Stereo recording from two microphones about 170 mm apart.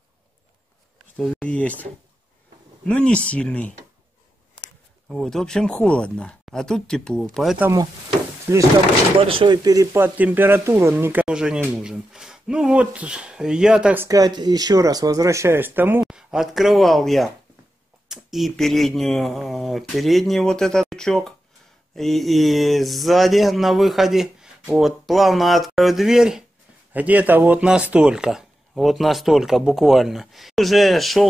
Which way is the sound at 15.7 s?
10° right (ahead or behind).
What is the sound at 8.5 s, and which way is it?
Speech, 15° right (ahead or behind).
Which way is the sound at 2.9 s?
5° left (ahead or behind).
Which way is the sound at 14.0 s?
20° right (ahead or behind).